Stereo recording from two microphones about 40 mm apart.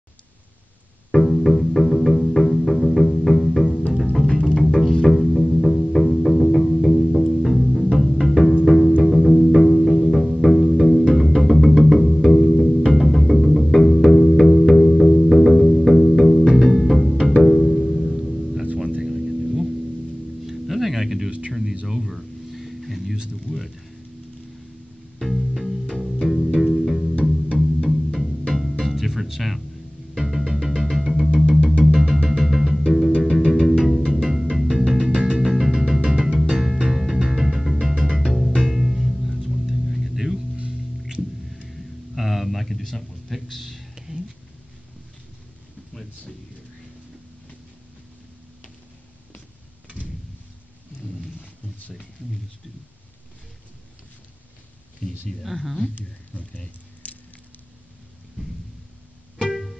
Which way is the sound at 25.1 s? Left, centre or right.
Centre.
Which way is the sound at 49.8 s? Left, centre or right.
Right.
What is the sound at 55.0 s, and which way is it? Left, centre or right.
Speech, left.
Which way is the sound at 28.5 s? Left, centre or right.
Centre.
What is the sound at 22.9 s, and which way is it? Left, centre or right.
Speech, centre.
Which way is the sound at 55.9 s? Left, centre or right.
Left.